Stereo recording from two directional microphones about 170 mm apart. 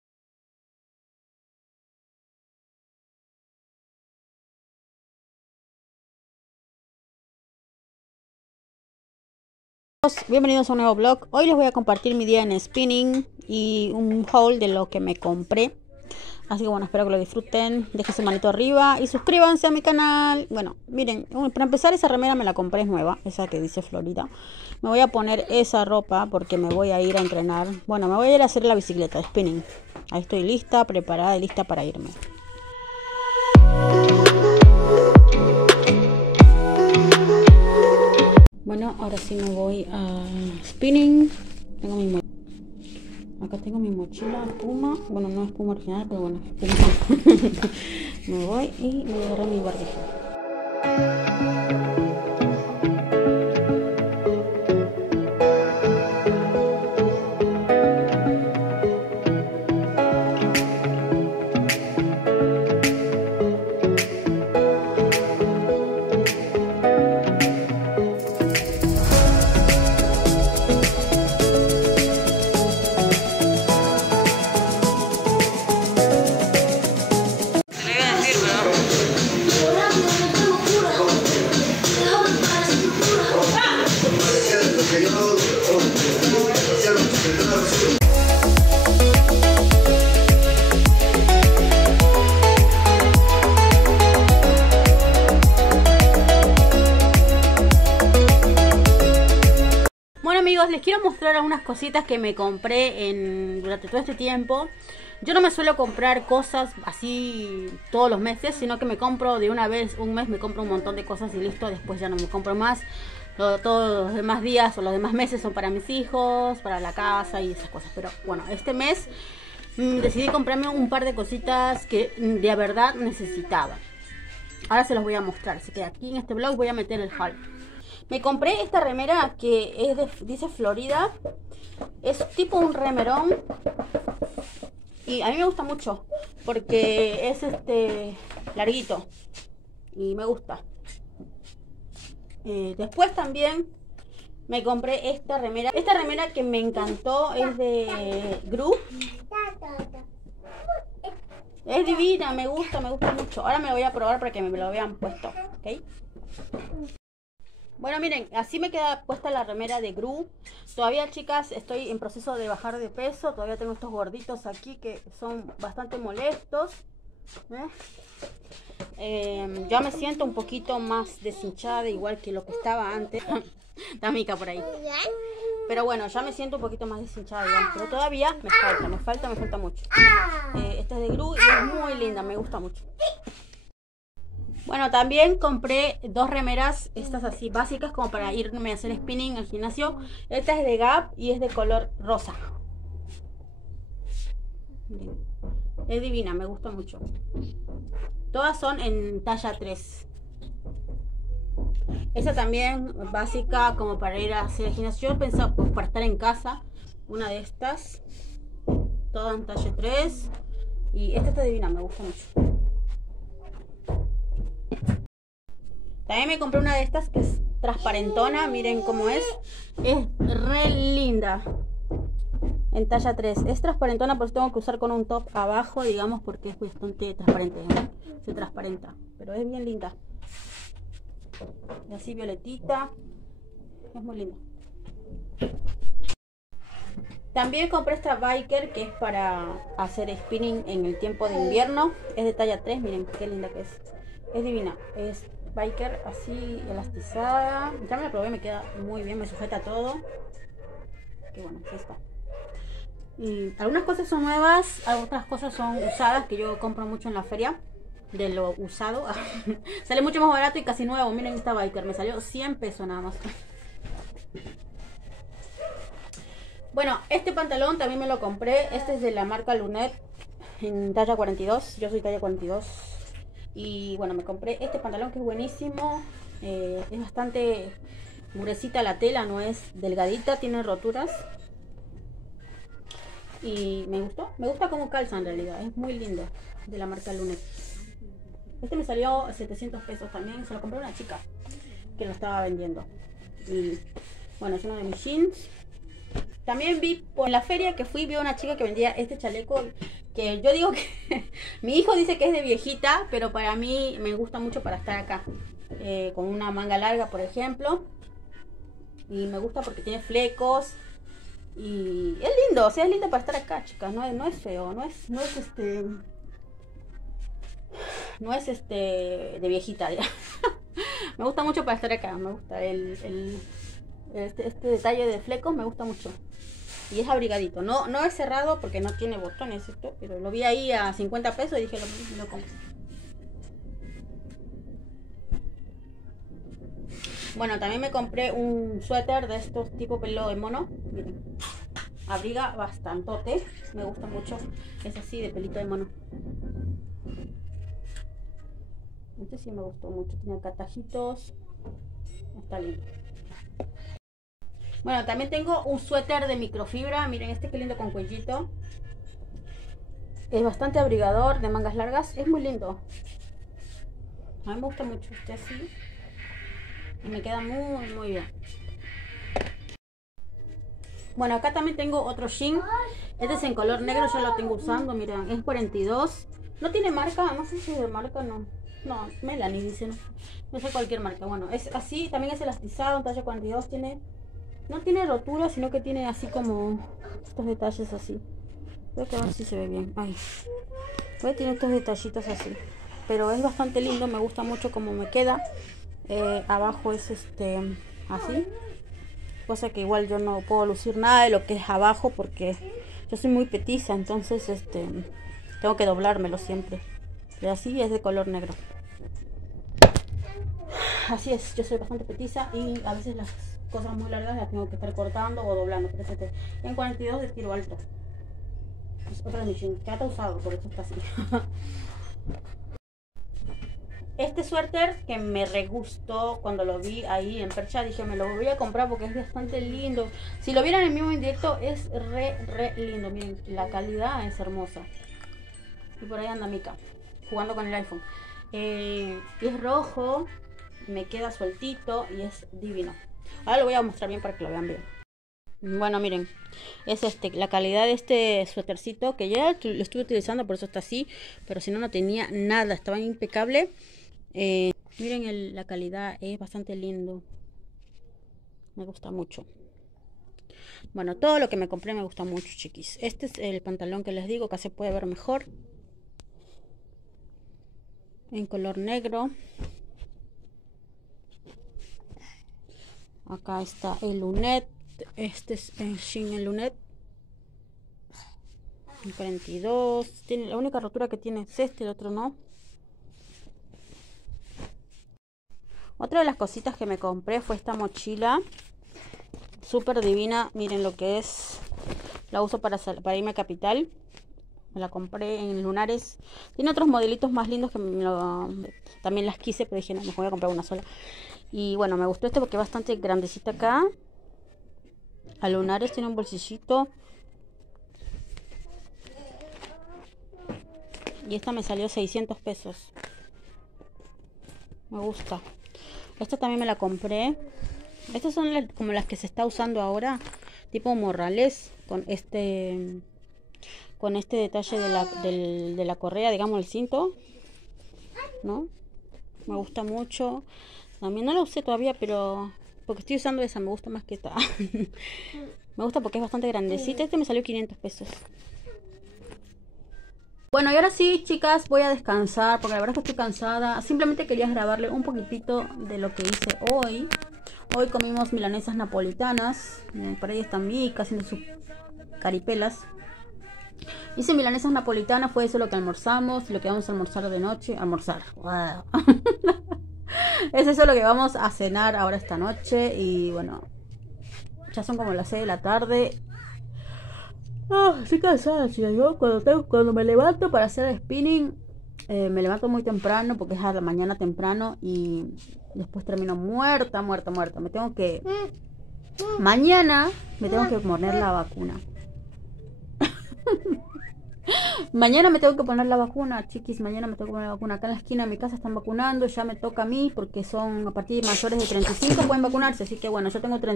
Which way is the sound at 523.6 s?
5° right (ahead or behind).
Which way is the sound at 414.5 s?
15° right (ahead or behind).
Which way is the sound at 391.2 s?
20° right (ahead or behind).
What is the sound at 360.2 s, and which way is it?
A woman's voice, 5° right (ahead or behind).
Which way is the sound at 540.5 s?
10° right (ahead or behind).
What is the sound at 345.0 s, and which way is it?
A woman's voice, centre (ahead or behind).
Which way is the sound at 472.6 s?
35° right (ahead or behind).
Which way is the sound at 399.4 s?
15° right (ahead or behind).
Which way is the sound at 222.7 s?
5° right (ahead or behind).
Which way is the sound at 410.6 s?
15° right (ahead or behind).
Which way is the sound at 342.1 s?
Centre (ahead or behind).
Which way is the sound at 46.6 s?
10° right (ahead or behind).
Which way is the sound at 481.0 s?
Centre (ahead or behind).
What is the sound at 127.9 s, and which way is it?
A woman's voice, 5° left (ahead or behind).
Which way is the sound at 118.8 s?
Centre (ahead or behind).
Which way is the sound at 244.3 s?
10° right (ahead or behind).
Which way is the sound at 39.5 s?
5° right (ahead or behind).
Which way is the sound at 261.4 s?
10° right (ahead or behind).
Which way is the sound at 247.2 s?
10° right (ahead or behind).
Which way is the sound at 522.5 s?
5° right (ahead or behind).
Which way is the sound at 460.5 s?
Centre (ahead or behind).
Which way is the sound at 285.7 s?
10° right (ahead or behind).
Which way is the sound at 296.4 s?
10° right (ahead or behind).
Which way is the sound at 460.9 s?
Centre (ahead or behind).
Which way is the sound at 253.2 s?
15° right (ahead or behind).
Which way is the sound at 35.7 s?
5° right (ahead or behind).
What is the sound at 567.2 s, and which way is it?
Speech, 15° right (ahead or behind).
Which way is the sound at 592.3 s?
20° right (ahead or behind).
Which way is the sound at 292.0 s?
20° right (ahead or behind).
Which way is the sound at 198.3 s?
Centre (ahead or behind).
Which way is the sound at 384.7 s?
10° right (ahead or behind).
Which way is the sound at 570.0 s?
15° right (ahead or behind).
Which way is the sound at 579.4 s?
15° right (ahead or behind).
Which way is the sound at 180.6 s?
5° right (ahead or behind).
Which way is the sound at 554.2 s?
20° right (ahead or behind).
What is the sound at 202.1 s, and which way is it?
A woman's voice, centre (ahead or behind).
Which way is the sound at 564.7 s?
10° right (ahead or behind).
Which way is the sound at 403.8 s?
10° right (ahead or behind).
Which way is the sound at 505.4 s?
5° left (ahead or behind).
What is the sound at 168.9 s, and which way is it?
A woman's voice, 5° right (ahead or behind).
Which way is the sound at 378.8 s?
20° right (ahead or behind).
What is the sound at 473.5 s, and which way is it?
A woman's voice, 15° right (ahead or behind).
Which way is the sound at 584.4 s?
30° right (ahead or behind).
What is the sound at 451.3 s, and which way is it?
Speech, centre (ahead or behind).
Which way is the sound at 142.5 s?
10° right (ahead or behind).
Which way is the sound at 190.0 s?
5° left (ahead or behind).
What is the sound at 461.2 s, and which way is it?
A woman's voice, 15° right (ahead or behind).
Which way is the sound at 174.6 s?
25° right (ahead or behind).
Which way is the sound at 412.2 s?
20° right (ahead or behind).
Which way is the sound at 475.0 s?
5° right (ahead or behind).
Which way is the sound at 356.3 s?
10° right (ahead or behind).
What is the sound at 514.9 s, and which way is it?
Speech, 5° right (ahead or behind).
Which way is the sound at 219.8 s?
20° right (ahead or behind).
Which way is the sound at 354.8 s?
5° right (ahead or behind).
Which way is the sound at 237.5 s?
10° right (ahead or behind).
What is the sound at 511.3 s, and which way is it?
Speech, centre (ahead or behind).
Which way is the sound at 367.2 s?
Centre (ahead or behind).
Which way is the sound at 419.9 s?
10° right (ahead or behind).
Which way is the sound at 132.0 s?
Centre (ahead or behind).